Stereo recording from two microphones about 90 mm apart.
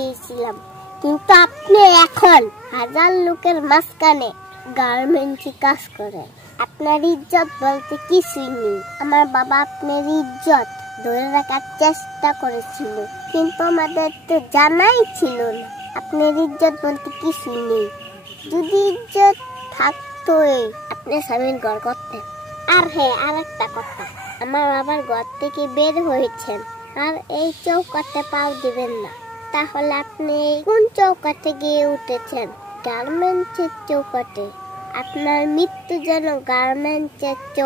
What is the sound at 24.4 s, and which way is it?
A child's voice, 50° left (ahead or behind).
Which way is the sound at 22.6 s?
40° left (ahead or behind).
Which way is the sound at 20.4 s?
35° left (ahead or behind).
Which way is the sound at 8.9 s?
40° left (ahead or behind).